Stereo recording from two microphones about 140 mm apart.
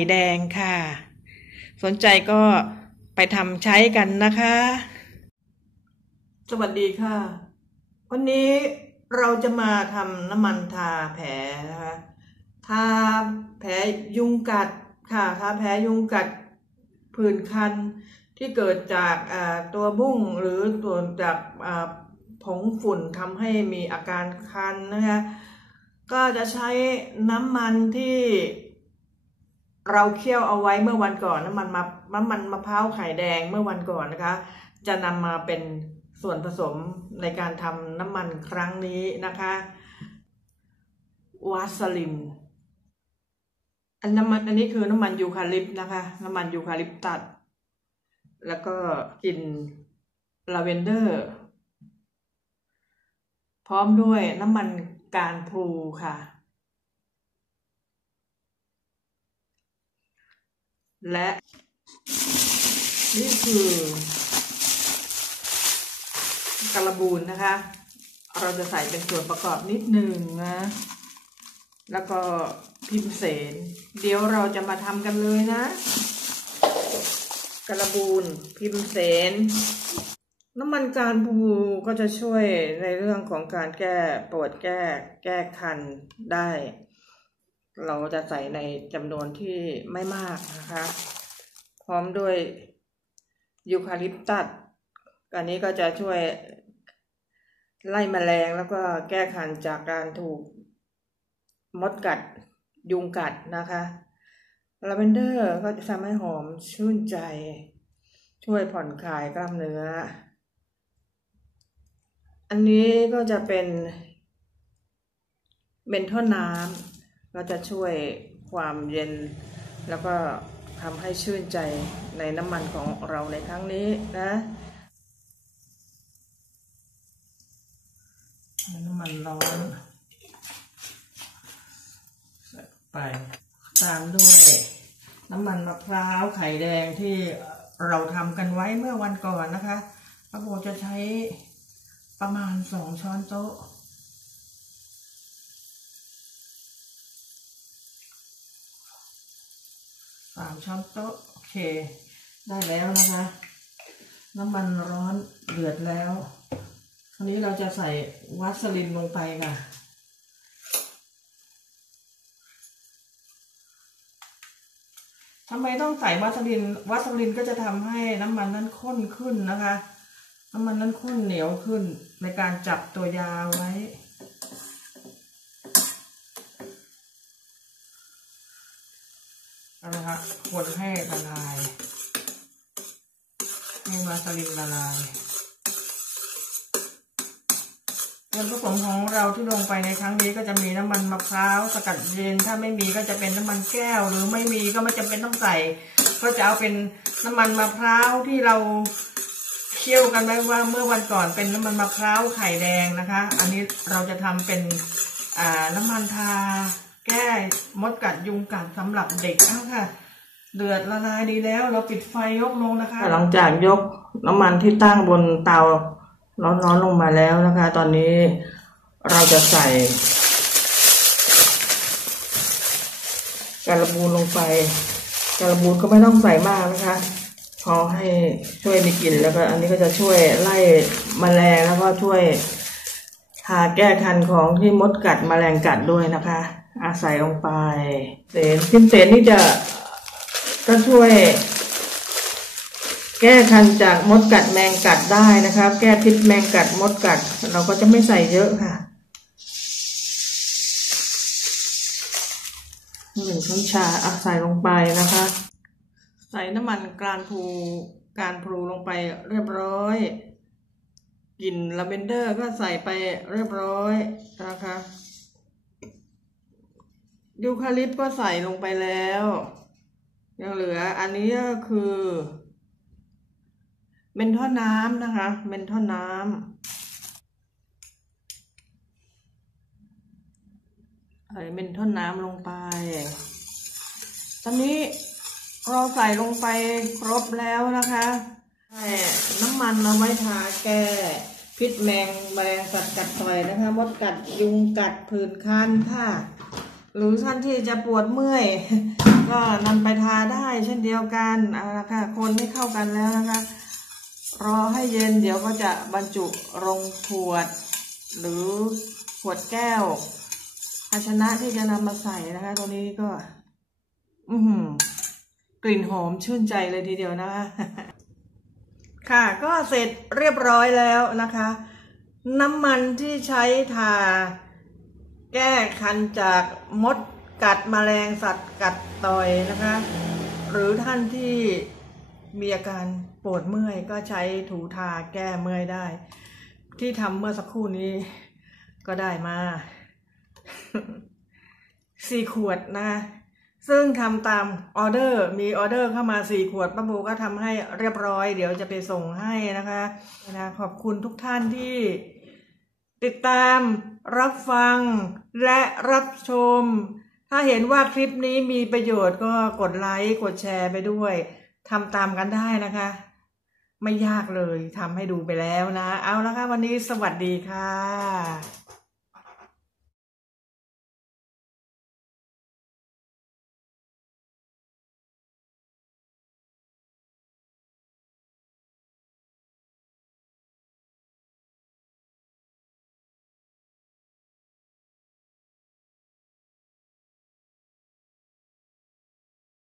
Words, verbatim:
แดงค่ะสนใจก็ไปทำใช้กันนะคะสวัสดีค่ะวันนี้เราจะมาทำน้ำมันทาแผลนะคะทาแผลยุงกัดค่ะทาแผลยุงกัดผื่นคันที่เกิดจากตัวบุ้งหรือตัวจากผงฝุ่นทำให้มีอาการคันนะคะก็จะใช้น้ำมันที่เราเคี่ยวเอาไว้เมื่อวันก่อนน้ำมันมะน้ำมันมะพร้าวไข่แดงเมื่อวันก่อนนะคะจะนำมาเป็นส่วนผสมในการทำน้ำมันครั้งนี้นะคะวาสลินอันน้ำมันอันนี้คือน้ำมันยูคาลิปต์นะคะน้ำมันยูคาลิปตัสแล้วก็กลิ่นลาเวนเดอร์พร้อมด้วยน้ำมันการพลูค่ะและนี่คือกระบูนนะคะเราจะใส่เป็นส่วนประกอบนิดนึงนะแล้วก็พิมเสนเดี๋ยวเราจะมาทำกันเลยนะกระบูนพิมเสนน้ำมันการพลูก็จะช่วยในเรื่องของการแก้ปวดแก้แก้คันได้เราจะใส่ในจำนวนที่ไม่มากนะคะพร้อมด้วยยูคาลิปตัสอันนี้ก็จะช่วยไล่แมลงแล้วก็แก้คันจากการถูกมดกัดยุงกัดนะคะลาเวนเดอร์ก็จะทำให้หอมชื่นใจช่วยผ่อนคลายกล้ามเนื้ออันนี้ก็จะเป็นเมนทอลน้ำก็จะช่วยความเย็นแล้วก็ทำให้ชื่นใจในน้ำมันของเราในครั้งนี้นะน้ำมันร้อนใส่ไปตามด้วยน้ำมันมะพร้าวไข่แดงที่เราทำกันไว้เมื่อวันก่อนนะคะป้าโบจะใช้ประมาณสองช้อนโต๊ะสามช้อนโต๊ะโอเคได้แล้วนะคะน้ำมันร้อนเดือดแล้วคราวนี้เราจะใส่วาสลินลงไปค่ะทำไมต้องใส่วาสลินวาสลินก็จะทำให้น้ำมันนั้นข้นขึ้นนะคะน้ำมันนั้นข้นเหนียวขึ้นในการจับตัวยาไว้นะคะคนให้ละลายให้วาสลินละลายส่วนผสมของเราที่ลงไปในครั้งนี้ก็จะมีน้ำมันมะพร้าวสกัดเย็นถ้าไม่มีก็จะเป็นน้ำมันแก้วหรือไม่มีก็ไม่จำเป็นต้องใส่ก็จะเอาเป็นน้ำมันมะพร้าวที่เราเคี่ยวกันไว้ว่าเมื่อวันก่อนเป็นน้ำมันมะพร้าวไข่แดงนะคะอันนี้เราจะทำเป็นอ่าน้ำมันทาแก้มดกัดยุงกัดสำหรับเด็กเอาค่ะ เดือดละลายดีแล้วเราปิดไฟยกลงนะคะหลังจากยกน้ำมันที่ตั้งบนเตาร้อนๆลงมาแล้วนะคะตอนนี้เราจะใส่การบูนลงไปการบูนก็ไม่ต้องใส่มากนะคะพอให้ช่วยมีกลิ่นแล้วก็อันนี้ก็จะช่วยไล่แมลงแล้วก็ช่วยทาแก้คันของที่มดกัดแมลงกัดด้วยนะคะอาศัยลงไปเสนขึ้นเสนนี่จะก็ช่วยแก้คันจากมดกัดแมงกัดได้นะครับแก้พิษแมงกัดมดกัดเราก็จะไม่ใส่เยอะค่ะหนึ่งช้อนชาอ่ะใส่ลงไปนะคะใส่น้ำมันกลานพลูกลานพลูลงไปเรียบร้อยกลิ่นลาเวนเดอร์ก็ใส่ไปเรียบร้อยนะคะยูคาลิปก็ใส่ลงไปแล้วยังเหลืออันนี้ก็คือเมนทอลน้ำนะคะเมนทอลน้ำใส่เมนทอลน้ำลงไปตอนนี้เราใส่ลงไปครบแล้วนะคะใส่น้ำมันเอาไว้ทาแก้พิษแมงแมลงสัตว์กัดต่อยนะคะมดกัดยุงกัดผื่นคันค่ะหรือท่านที่จะปวดเมื่อยก็นำไปทาได้เช่นเดียวกันเอาละค่ะคนให้เข้ากันแล้วนะคะรอให้เย็นเดี๋ยวก็จะบรรจุลงขวดหรือขวดแก้วภาชนะที่จะนำมาใส่นะคะตัวนี้ก็อือกลิ่นหอมชื่นใจเลยทีเดียวนะคะค่ะก็เสร็จเรียบร้อยแล้วนะคะน้ำมันที่ใช้ทาแก้คันจากมดกัดแมลงสัตว์กัดต่อยนะคะหรือท่านที่มีอาการปวดเมื่อยก็ใช้ถูทาแก้เมื่อยได้ที่ทำเมื่อสักครู่นี้ก็ได้มาสี่ขวดนะคะซึ่งทำตามออเดอร์มีออเดอร์เข้ามาสี่ขวดป้าบูก็ทำให้เรียบร้อยเดี๋ยวจะไปส่งให้นะคะนะขอบคุณทุกท่านที่ติดตามรับฟังและรับชมถ้าเห็นว่าคลิปนี้มีประโยชน์ก็กดไลค์กดแชร์ไปด้วยทำตามกันได้นะคะไม่ยากเลยทำให้ดูไปแล้วนะเอาละค่ะวันนี้สวัสดีค่ะ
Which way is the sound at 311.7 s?
5° right (ahead or behind).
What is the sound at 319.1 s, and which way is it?
Speech, 5° left (ahead or behind).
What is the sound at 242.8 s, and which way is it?
Speech, 5° left (ahead or behind).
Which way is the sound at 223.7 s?
5° left (ahead or behind).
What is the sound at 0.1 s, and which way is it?
A woman's voice, centre (ahead or behind).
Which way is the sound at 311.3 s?
15° right (ahead or behind).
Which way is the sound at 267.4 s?
Centre (ahead or behind).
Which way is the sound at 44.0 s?
10° left (ahead or behind).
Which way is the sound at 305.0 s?
10° right (ahead or behind).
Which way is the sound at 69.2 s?
10° left (ahead or behind).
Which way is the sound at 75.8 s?
35° left (ahead or behind).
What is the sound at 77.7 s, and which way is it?
Speech, 5° left (ahead or behind).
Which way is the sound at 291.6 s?
30° left (ahead or behind).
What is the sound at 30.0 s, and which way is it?
A man's voice, centre (ahead or behind).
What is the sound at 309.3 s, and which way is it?
A woman's voice, 5° right (ahead or behind).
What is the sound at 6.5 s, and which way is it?
A woman's voice, centre (ahead or behind).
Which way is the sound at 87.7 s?
5° left (ahead or behind).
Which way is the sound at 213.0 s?
10° left (ahead or behind).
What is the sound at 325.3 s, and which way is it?
Speech, 10° left (ahead or behind).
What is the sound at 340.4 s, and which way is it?
Cough, 10° left (ahead or behind).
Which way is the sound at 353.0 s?
10° left (ahead or behind).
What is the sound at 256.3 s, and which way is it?
Speech, centre (ahead or behind).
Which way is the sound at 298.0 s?
30° left (ahead or behind).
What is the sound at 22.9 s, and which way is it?
A man's voice, 5° left (ahead or behind).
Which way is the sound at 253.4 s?
Centre (ahead or behind).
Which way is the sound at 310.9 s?
5° right (ahead or behind).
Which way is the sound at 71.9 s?
10° left (ahead or behind).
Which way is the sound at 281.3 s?
Centre (ahead or behind).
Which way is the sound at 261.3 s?
Centre (ahead or behind).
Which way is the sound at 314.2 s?
15° right (ahead or behind).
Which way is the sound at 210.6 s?
15° left (ahead or behind).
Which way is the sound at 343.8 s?
10° left (ahead or behind).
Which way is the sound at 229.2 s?
5° left (ahead or behind).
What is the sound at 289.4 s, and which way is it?
Speech, 15° left (ahead or behind).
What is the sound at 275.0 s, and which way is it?
Speech, centre (ahead or behind).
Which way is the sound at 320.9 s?
10° left (ahead or behind).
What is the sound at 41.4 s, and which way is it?
A man's voice, 5° left (ahead or behind).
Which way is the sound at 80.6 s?
5° left (ahead or behind).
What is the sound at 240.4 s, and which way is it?
Speech, 5° left (ahead or behind).